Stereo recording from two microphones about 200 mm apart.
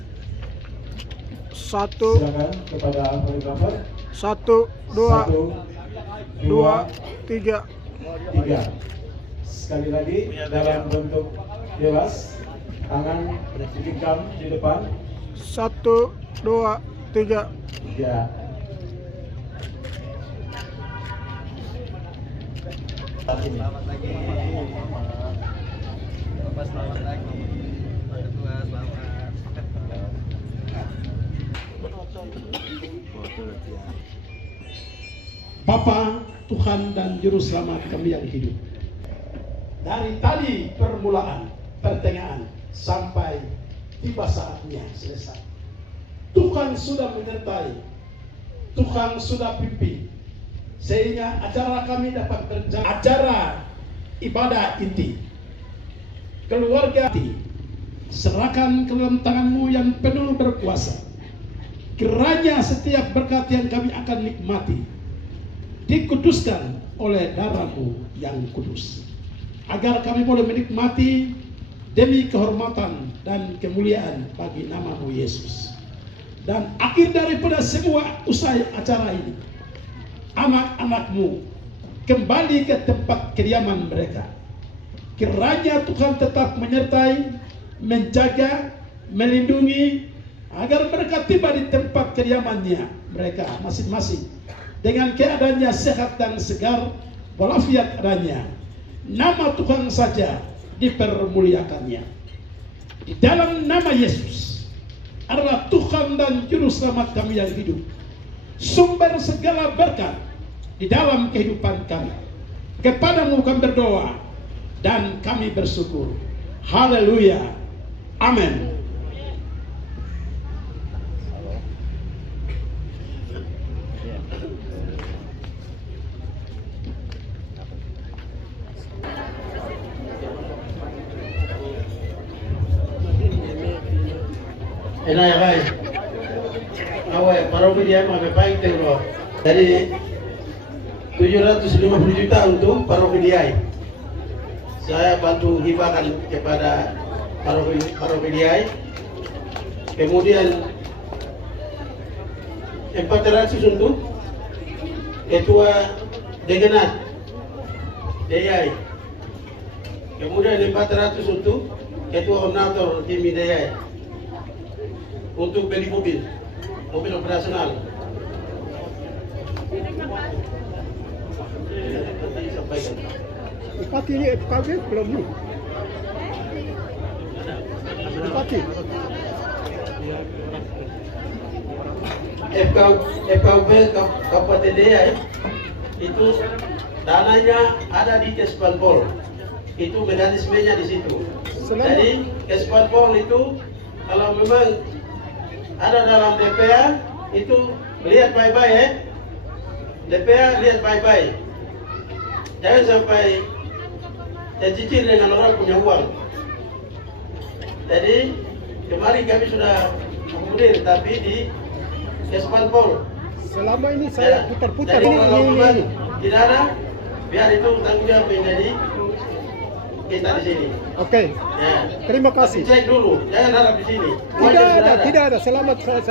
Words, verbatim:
Satu, satu, dua, dua, tiga. Tiga. Sekali lagi dalam bentuk bebas, tangan digenggam di depan. Satu, dua, tiga. Tiga. Selamat lagi. Bapak selamat lagi. Pak Ketua selamat. Bapa, Tuhan dan Juru Selamat kami yang hidup. Dari tadi permulaan, pertengahan, sampai tiba saatnya selesai. Tuhan sudah menyertai, Tuhan sudah pimpin, sehingga acara kami dapat berjalan. Acara ibadah inti, keluarga inti, serahkan ke dalam tangan-Mu yang penuh berkuasa. Kiranya setiap berkat yang kami akan nikmati dikuduskan oleh darah-Mu yang kudus, agar kami boleh menikmati demi kehormatan dan kemuliaan bagi nama-Mu Yesus. Dan akhir daripada semua usai acara ini, anak-anak-Mu kembali ke tempat kediaman mereka. Kiranya Tuhan tetap menyertai, menjaga, melindungi, agar mereka tiba di tempat kediamannya mereka masing-masing dengan keadaannya sehat dan segar, walafiat adanya. Nama Tuhan saja dipermuliakannya. Di dalam nama Yesus adalah Tuhan dan Juru Selamat kami yang hidup, sumber segala berkat di dalam kehidupan kami. Kepadamu kami berdoa dan kami bersyukur. Haleluya. Amin. Enak ya baik. Awe, parobi dia mah baik tengok. Dari tujuh ratus lima puluh juta untuk parobi dia. Saya bantu hibahkan kepada parobi parobi dia. Kemudian empat ratus untuk ketua Degenat D I. Kemudian empat ratus untuk ketua koordinator tim D I. Untuk beli mobil, mobil operasional. Bupati ini Bupati belum nih. Bupati. F K U P Kabupaten Deai itu dananya ada di Kespanpol. Itu mekanismenya di situ. Jadi Kespanpol itu kalau memang ada dalam D P A itu lihat baik-baik ya. D P A lihat baik-baik. Jangan sampai tercicir dengan orang punya uang. Jadi kemarin kami sudah akomodir tapi di Kespanpol. Selama ini saya putar-putar ini, kalau memang tidak ada, biar itu tanggung jawab menjadi kita di sini. Oke. Okay. Ya. Terima kasih. Cek dulu, jangan harap di sini. Tidak ada, ada, tidak ada. Selamat.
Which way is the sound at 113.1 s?
35° left (ahead or behind).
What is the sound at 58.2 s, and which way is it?
Speech, 35° left (ahead or behind).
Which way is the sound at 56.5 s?
45° right (ahead or behind).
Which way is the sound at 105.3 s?
35° left (ahead or behind).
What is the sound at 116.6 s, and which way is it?
Speech, 35° left (ahead or behind).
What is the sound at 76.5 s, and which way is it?
Speech, 35° left (ahead or behind).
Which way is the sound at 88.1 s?
40° left (ahead or behind).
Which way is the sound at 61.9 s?
35° left (ahead or behind).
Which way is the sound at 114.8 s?
35° left (ahead or behind).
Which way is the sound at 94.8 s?
35° left (ahead or behind).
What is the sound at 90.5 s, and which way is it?
Speech, 40° left (ahead or behind).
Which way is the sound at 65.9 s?
35° left (ahead or behind).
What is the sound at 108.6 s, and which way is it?
Speech, 35° left (ahead or behind).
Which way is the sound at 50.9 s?
45° right (ahead or behind).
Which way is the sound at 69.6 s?
35° left (ahead or behind).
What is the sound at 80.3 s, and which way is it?
Speech, 35° left (ahead or behind).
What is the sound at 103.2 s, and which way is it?
Speech, 35° left (ahead or behind).